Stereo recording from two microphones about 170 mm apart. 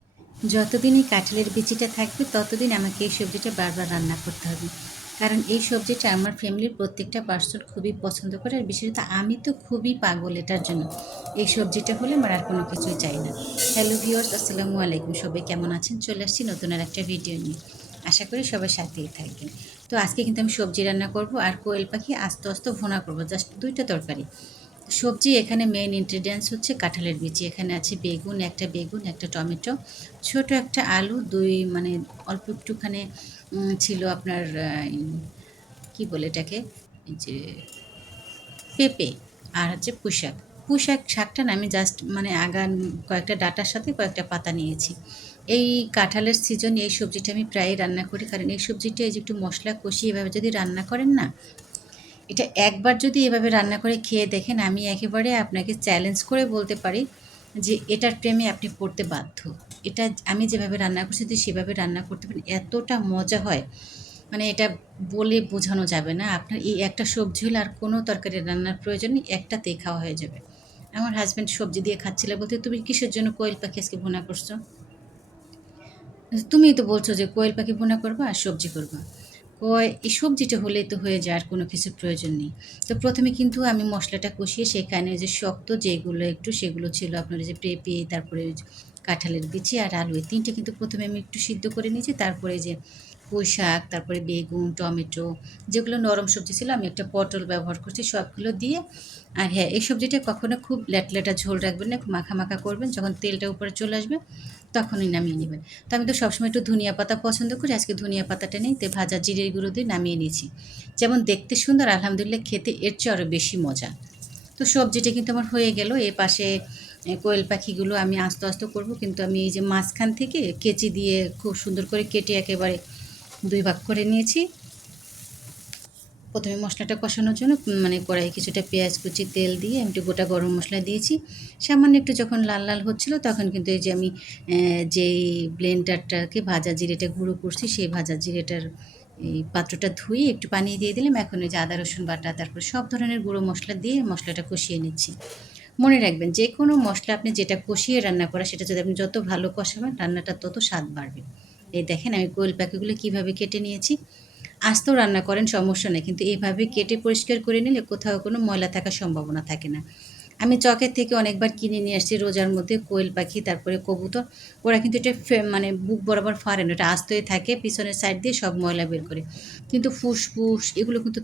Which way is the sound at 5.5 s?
15° right (ahead or behind).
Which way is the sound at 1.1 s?
15° right (ahead or behind).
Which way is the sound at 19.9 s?
5° right (ahead or behind).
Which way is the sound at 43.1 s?
10° right (ahead or behind).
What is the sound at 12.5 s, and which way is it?
Speech, centre (ahead or behind).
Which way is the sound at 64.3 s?
5° right (ahead or behind).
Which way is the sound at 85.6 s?
10° right (ahead or behind).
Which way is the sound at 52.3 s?
5° right (ahead or behind).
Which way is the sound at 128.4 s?
Centre (ahead or behind).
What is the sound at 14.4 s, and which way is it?
Speech, 20° right (ahead or behind).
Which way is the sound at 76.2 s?
5° right (ahead or behind).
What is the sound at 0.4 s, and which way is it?
Speech, centre (ahead or behind).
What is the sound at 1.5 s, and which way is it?
Speech, centre (ahead or behind).